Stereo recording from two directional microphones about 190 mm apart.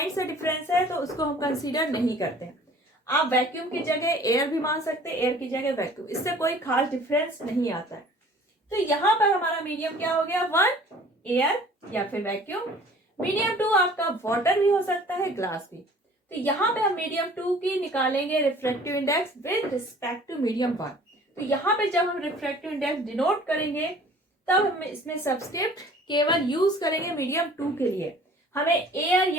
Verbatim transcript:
से डिफरेंस है तो उसको हम कंसीडर नहीं करते हैं। आप वैक्यूम की जगह एयर भी मान सकते हैं, एयर की जगह वैक्यूम, इससे कोई खास डिफरेंस नहीं आता है। तो यहाँ पर हमारा मीडियम क्या हो गया, वन एयर या फिर वैक्यूम। मीडियम टू आपका वाटर भी हो सकता है, ग्लास भी। तो यहाँ पे हम मीडियम टू की निकालेंगे refractive index with respect to medium one. तो यहाँ पे जब हम रिफ्रैक्टिव इंडेक्स डिनोट करेंगे तब हम इसमें सबस्क्रिप्ट केवल यूज करेंगे मीडियम टू के लिए। हमें एयर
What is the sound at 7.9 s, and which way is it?
A woman's voice, 15° left (ahead or behind).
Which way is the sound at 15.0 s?
15° left (ahead or behind).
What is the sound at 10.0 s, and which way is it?
A woman's voice, 10° left (ahead or behind).